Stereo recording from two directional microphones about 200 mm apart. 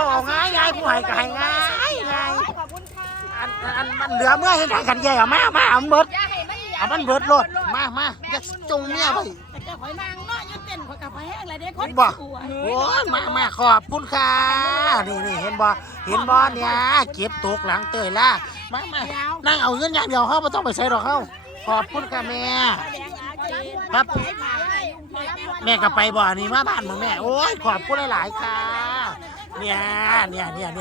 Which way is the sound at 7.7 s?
20° left (ahead or behind).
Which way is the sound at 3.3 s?
15° left (ahead or behind).